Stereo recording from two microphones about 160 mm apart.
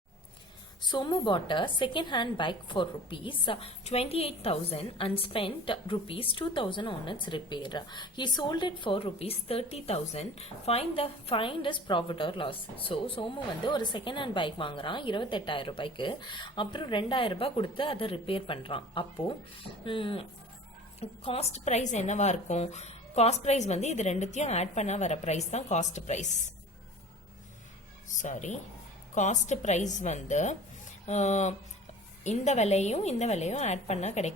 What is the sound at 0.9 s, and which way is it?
A woman's voice, 25° left (ahead or behind).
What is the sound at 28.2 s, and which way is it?
A woman's voice, 50° left (ahead or behind).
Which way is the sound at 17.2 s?
35° left (ahead or behind).